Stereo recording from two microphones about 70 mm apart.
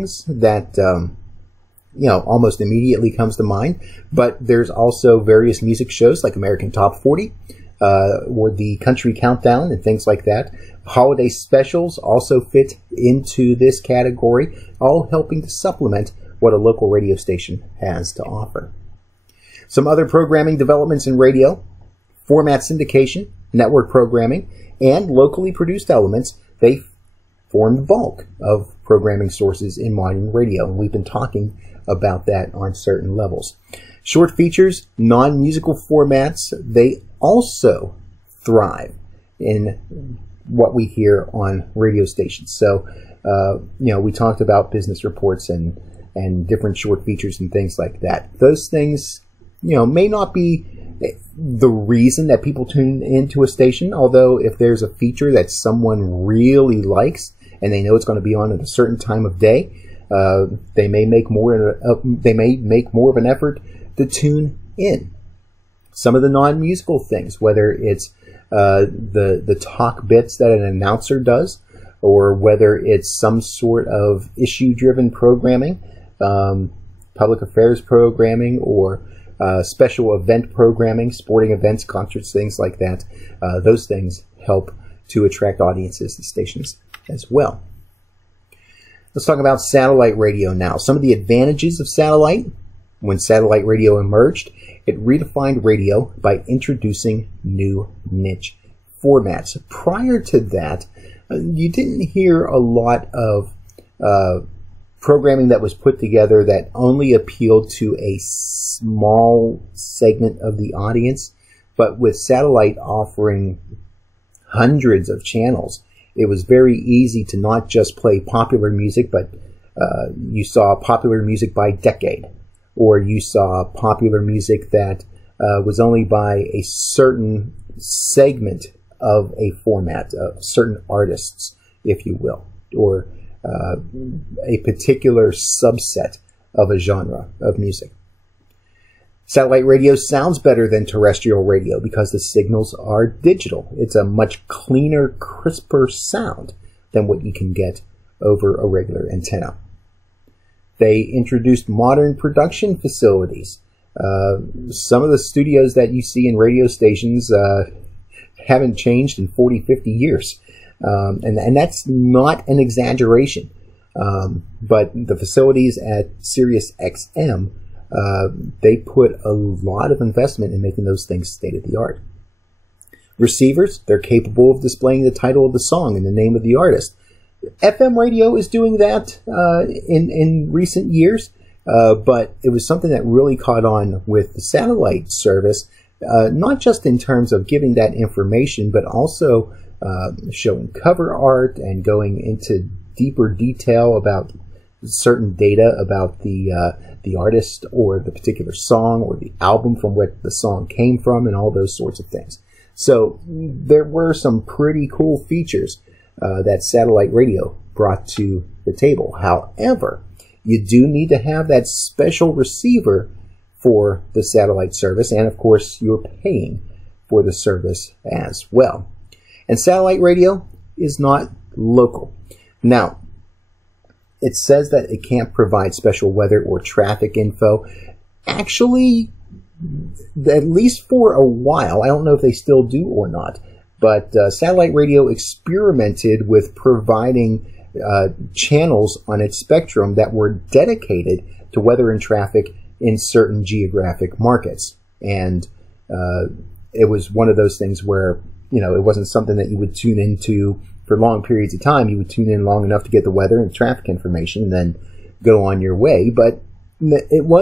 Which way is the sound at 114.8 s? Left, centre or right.
Centre.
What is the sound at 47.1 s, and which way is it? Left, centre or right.
Speech, centre.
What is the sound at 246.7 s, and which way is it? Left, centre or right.
Speech, centre.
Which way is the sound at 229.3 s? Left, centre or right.
Left.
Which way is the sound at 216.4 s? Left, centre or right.
Left.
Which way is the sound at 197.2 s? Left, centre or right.
Centre.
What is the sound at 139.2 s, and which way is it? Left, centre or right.
Speech, centre.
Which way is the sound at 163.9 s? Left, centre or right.
Centre.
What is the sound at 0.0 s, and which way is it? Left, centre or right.
Speech, centre.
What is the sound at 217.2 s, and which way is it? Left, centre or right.
Speech, centre.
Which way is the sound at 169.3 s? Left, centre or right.
Centre.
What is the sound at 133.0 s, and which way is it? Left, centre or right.
Grunt, left.